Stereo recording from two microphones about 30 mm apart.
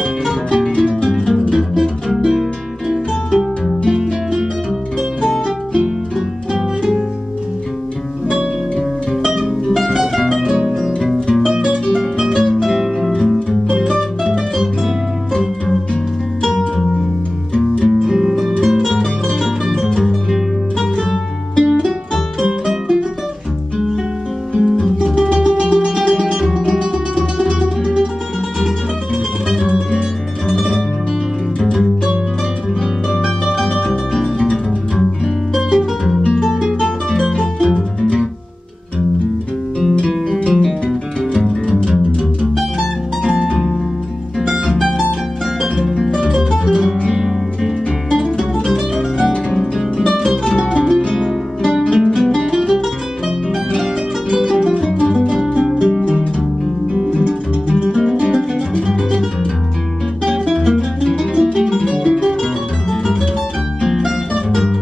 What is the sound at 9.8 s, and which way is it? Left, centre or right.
Music, centre.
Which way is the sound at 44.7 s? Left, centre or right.
Centre.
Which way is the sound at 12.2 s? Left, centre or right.
Centre.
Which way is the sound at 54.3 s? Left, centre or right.
Right.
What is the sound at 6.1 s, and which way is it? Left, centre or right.
Music, centre.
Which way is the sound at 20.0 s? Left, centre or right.
Centre.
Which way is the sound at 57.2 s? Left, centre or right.
Centre.